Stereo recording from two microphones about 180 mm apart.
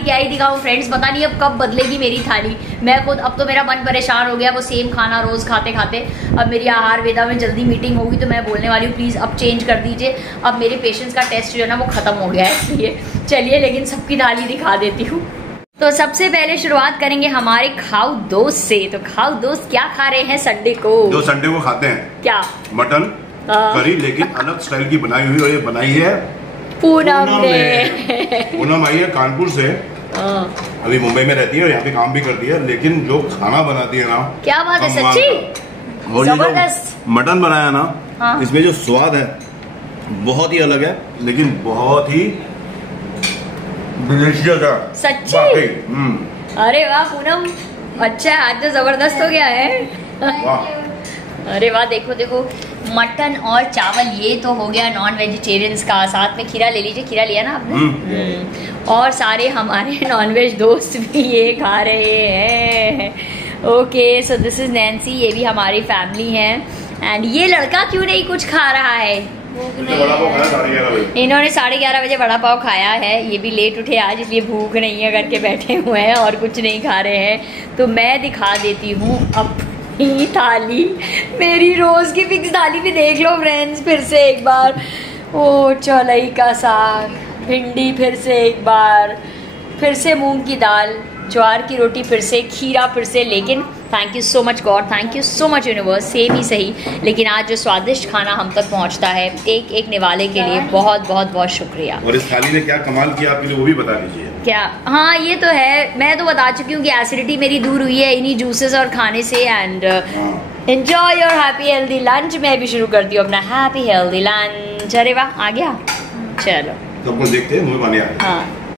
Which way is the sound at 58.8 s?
5° right (ahead or behind).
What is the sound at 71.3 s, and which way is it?
A woman's voice, 5° left (ahead or behind).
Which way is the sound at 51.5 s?
5° right (ahead or behind).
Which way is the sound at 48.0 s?
5° right (ahead or behind).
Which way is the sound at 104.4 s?
10° right (ahead or behind).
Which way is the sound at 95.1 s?
5° left (ahead or behind).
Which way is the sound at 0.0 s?
5° left (ahead or behind).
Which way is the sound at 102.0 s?
55° right (ahead or behind).